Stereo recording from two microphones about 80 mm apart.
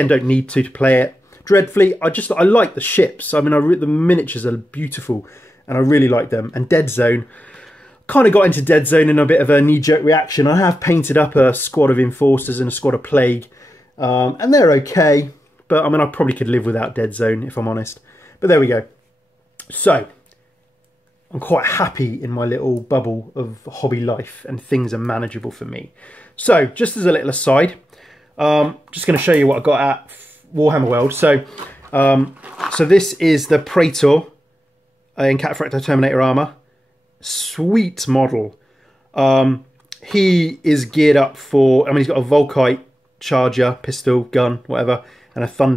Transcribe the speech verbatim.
and don't need to, to play it. Dreadfleet, I just, I like the ships. I mean, I re the miniatures are beautiful, and I really like them. And Dead Zone, kind of got into Dead Zone in a bit of a knee-jerk reaction. I have painted up a squad of Enforcers and a squad of Plague, um, and they're okay. But, I mean, I probably could live without Dead Zone, if I'm honest. But there we go. So, I'm quite happy in my little bubble of hobby life, and things are manageable for me. So, just as a little aside, um, just going to show you what I got at Warhammer World. So, um, so this is the Praetor in Cataphracta Terminator armor. Sweet model. Um, he is geared up for, I mean, he's got a Volkite charger, pistol, gun, whatever, and a Thunder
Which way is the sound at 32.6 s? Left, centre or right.
Centre.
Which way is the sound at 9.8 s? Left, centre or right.
Left.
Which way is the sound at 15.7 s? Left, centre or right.
Left.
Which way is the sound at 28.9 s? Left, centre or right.
Right.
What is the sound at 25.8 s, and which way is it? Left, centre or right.
Speech, centre.